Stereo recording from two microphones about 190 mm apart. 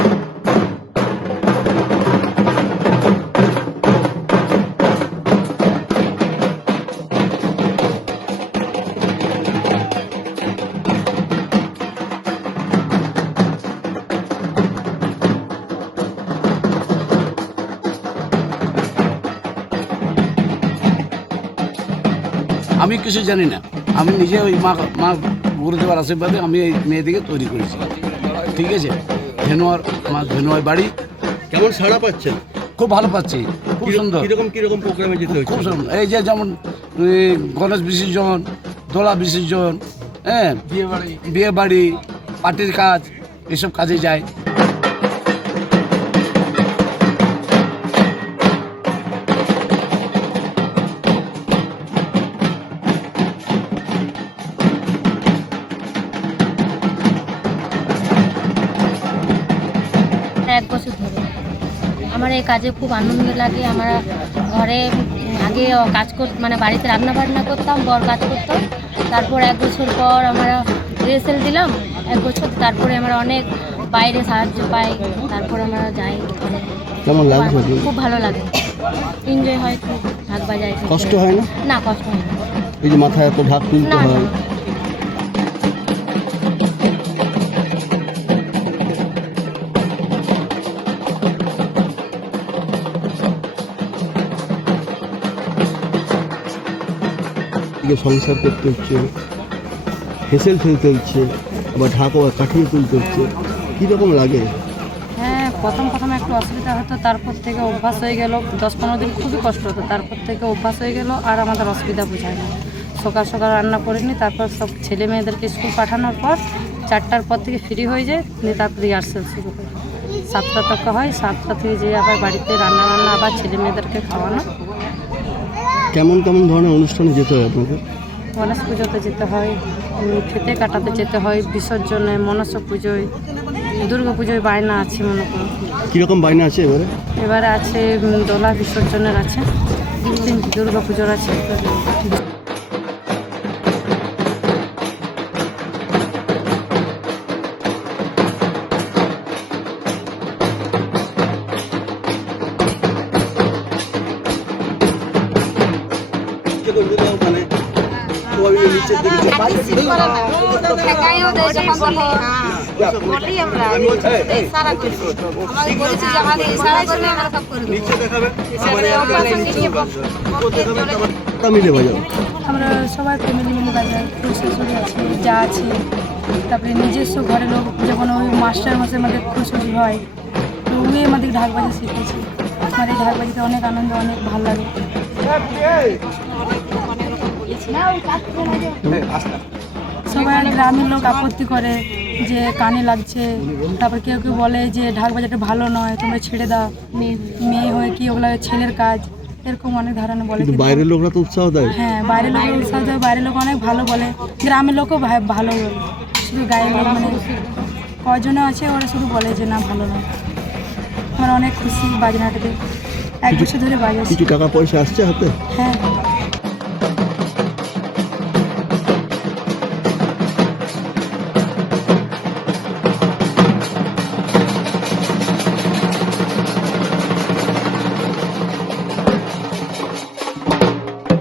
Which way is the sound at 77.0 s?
45° left (ahead or behind).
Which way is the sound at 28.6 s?
10° right (ahead or behind).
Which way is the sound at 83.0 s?
50° left (ahead or behind).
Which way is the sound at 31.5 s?
65° right (ahead or behind).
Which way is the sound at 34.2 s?
60° right (ahead or behind).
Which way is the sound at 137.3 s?
5° right (ahead or behind).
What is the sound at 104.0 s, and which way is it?
Speech, 50° left (ahead or behind).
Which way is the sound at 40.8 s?
15° left (ahead or behind).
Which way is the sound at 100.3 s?
50° left (ahead or behind).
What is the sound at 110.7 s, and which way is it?
Speech, 5° right (ahead or behind).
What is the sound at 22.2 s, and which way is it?
Music, centre (ahead or behind).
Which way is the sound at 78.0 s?
Centre (ahead or behind).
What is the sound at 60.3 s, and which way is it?
Music, centre (ahead or behind).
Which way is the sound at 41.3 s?
5° right (ahead or behind).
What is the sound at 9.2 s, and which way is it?
Music, 55° right (ahead or behind).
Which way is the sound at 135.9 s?
45° left (ahead or behind).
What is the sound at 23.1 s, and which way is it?
Speech, 5° right (ahead or behind).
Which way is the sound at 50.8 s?
35° right (ahead or behind).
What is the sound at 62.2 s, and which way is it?
A woman's voice, centre (ahead or behind).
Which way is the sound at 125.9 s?
45° left (ahead or behind).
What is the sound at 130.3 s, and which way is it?
Speech, 5° right (ahead or behind).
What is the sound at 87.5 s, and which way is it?
Music, 45° right (ahead or behind).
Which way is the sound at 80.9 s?
50° left (ahead or behind).